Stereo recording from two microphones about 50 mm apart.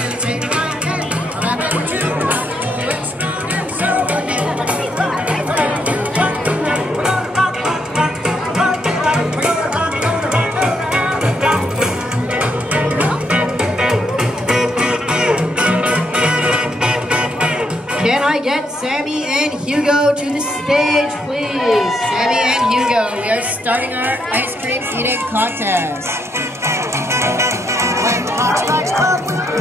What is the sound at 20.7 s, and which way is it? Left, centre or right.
Speech, centre.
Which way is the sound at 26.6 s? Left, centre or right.
Right.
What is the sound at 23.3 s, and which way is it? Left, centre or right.
A woman's voice, right.